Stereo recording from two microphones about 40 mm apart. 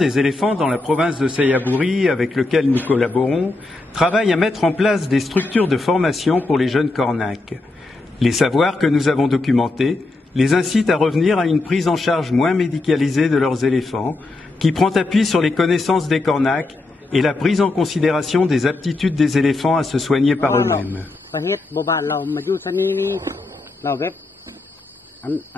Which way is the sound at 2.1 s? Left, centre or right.
Centre.